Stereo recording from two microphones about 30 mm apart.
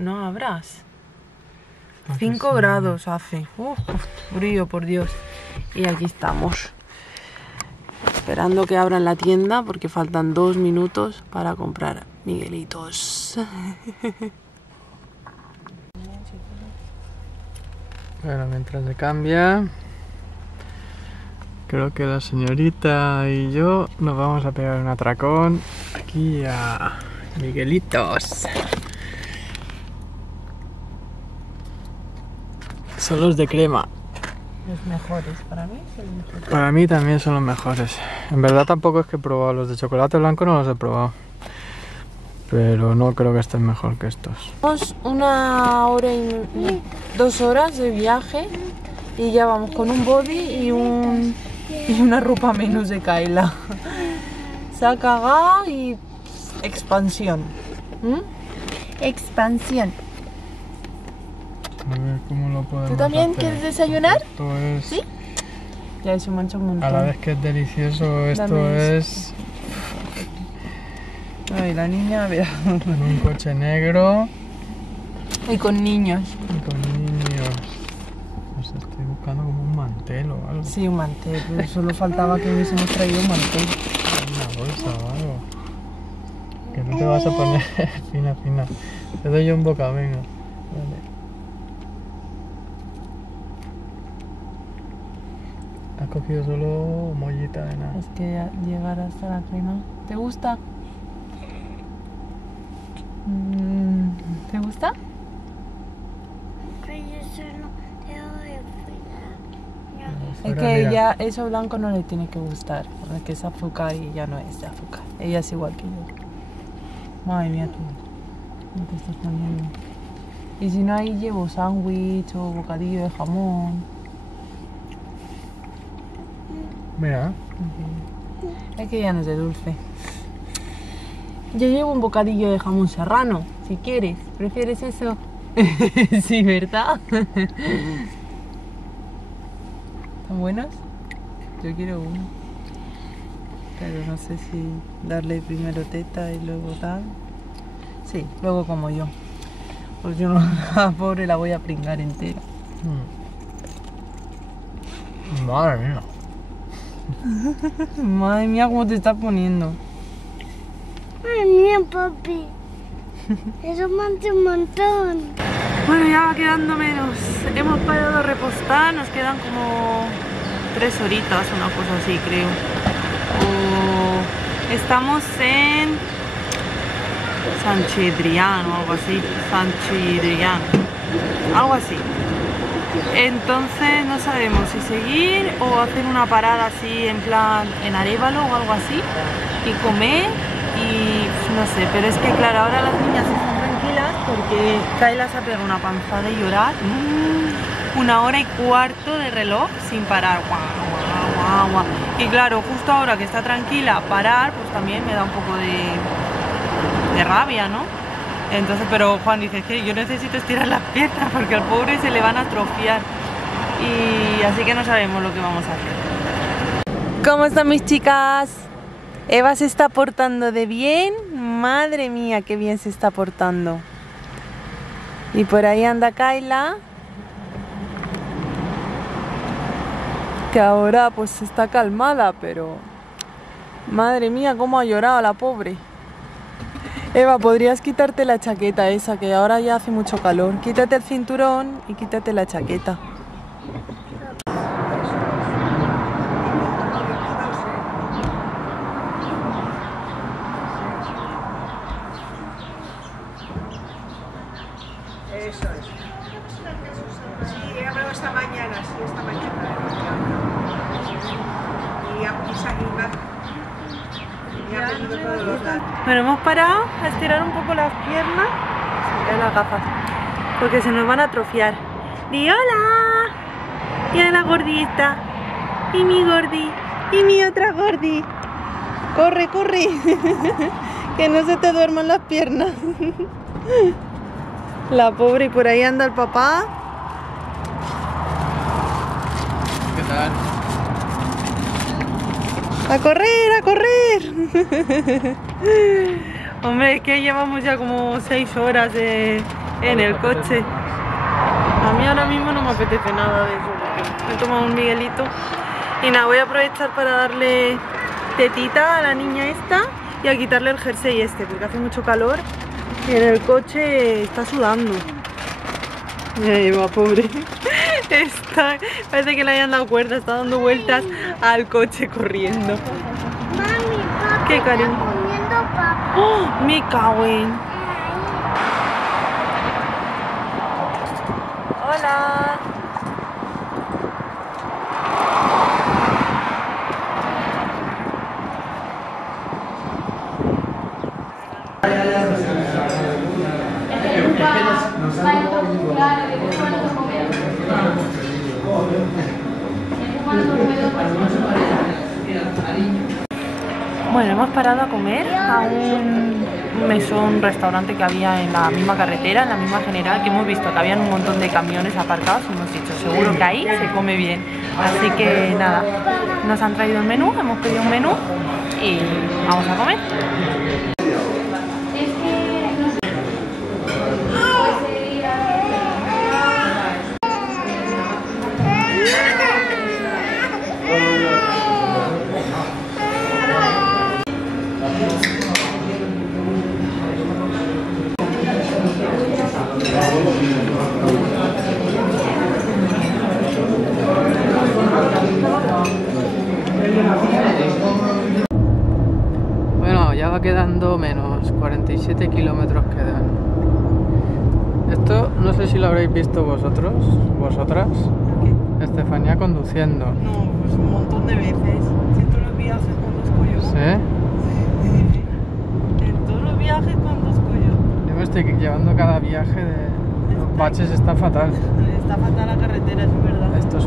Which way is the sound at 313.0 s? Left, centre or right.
Centre.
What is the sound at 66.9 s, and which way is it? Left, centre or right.
Speech, centre.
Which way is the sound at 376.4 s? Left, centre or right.
Left.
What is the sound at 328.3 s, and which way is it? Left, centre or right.
Vehicle, centre.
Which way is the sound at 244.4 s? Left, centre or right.
Centre.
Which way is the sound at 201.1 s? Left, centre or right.
Right.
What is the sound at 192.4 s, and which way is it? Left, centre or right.
Speech, centre.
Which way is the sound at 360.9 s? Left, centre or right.
Right.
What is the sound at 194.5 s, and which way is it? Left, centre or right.
Speech, right.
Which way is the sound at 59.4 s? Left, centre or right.
Centre.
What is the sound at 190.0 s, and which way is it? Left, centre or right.
Speech, centre.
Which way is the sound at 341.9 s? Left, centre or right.
Centre.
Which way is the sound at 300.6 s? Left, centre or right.
Centre.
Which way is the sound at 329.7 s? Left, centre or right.
Centre.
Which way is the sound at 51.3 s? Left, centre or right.
Left.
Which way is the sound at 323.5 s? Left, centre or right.
Centre.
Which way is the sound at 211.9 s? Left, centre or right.
Centre.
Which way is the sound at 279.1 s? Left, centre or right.
Centre.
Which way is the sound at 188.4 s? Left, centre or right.
Right.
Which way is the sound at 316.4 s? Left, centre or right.
Centre.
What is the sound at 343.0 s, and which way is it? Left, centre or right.
Clink, centre.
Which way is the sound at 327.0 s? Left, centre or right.
Centre.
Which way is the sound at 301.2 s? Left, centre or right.
Centre.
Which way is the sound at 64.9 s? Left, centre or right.
Centre.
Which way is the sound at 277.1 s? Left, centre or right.
Left.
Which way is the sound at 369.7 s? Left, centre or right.
Centre.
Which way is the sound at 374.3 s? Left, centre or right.
Left.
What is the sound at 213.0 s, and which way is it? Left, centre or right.
Vehicle, right.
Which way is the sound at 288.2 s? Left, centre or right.
Centre.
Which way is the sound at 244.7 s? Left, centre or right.
Centre.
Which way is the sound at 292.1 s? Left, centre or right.
Left.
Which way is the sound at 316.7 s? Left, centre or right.
Centre.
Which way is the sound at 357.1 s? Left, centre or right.
Centre.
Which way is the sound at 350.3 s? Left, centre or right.
Centre.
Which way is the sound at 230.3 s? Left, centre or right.
Right.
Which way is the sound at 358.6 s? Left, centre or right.
Right.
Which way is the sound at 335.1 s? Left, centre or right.
Right.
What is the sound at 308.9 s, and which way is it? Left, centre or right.
Speech, centre.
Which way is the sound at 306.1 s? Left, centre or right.
Centre.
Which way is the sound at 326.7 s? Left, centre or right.
Centre.